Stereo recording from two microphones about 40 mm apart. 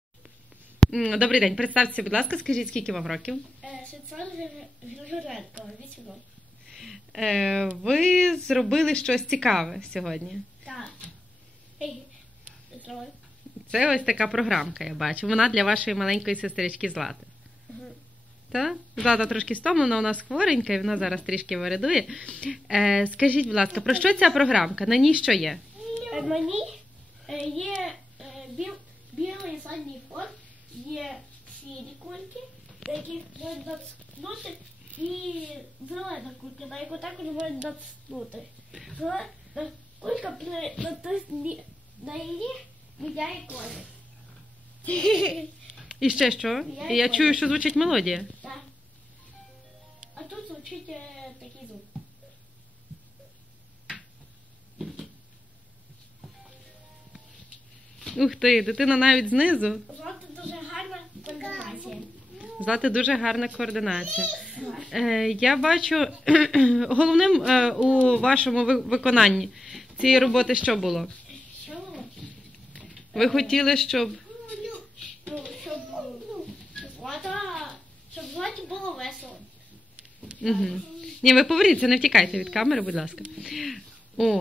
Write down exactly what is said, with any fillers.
Добрий день, представтеся, будь ласка, скажіть, скільки вам років? Світлана Григоренко, вісім років. Ви зробили щось цікаве сьогодні? Так. Це ось така програмка, я бачу. Вона для вашої маленької сестрички Злати. Угу. Так? Злата трошки стомлена, у нас хворенька, і вона зараз трішки виридує. Е, скажіть, будь ласка, про що ця програмка? На ній що є? На ній є біл, білий задній фон, є сірі кульки, на яких можна натиснути, і зелена кулька, на яку також можна натиснути. Зелена кулька при натисні на її міняє колір. І ще що? І я чую, що звучить мелодія. Так. А тут звучить е, такий звук. Ух ти, дитина навіть знизу. Злата дуже гарна координація. Злата дуже гарна координація. Е, я бачу, головним е, у вашому виконанні цієї роботи що було? Що? Ви хотіли, щоб... Ну, щоб Злата, щоб Златі було весело. Угу. Ні, ви поверніться, не втікайте від камери, будь ласка. О.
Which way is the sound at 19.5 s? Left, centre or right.
Centre.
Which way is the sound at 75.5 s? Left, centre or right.
Centre.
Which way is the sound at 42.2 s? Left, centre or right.
Centre.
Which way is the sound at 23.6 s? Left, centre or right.
Centre.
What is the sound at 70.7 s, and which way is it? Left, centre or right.
Speech, centre.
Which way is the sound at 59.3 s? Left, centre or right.
Right.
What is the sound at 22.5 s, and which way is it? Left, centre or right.
Speech, centre.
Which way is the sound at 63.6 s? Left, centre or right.
Centre.